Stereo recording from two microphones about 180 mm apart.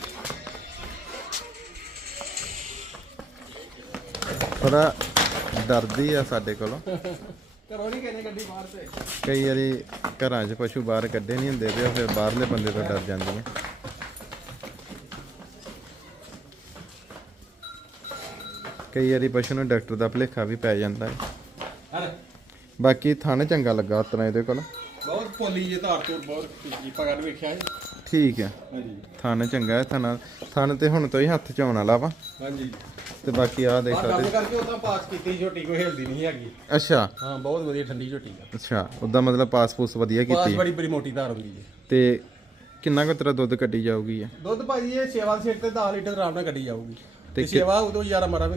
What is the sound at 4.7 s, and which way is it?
Speech, 10° right (ahead or behind).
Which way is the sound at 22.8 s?
15° right (ahead or behind).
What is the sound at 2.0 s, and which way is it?
Music, 55° right (ahead or behind).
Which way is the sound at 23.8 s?
5° right (ahead or behind).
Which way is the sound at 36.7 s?
20° right (ahead or behind).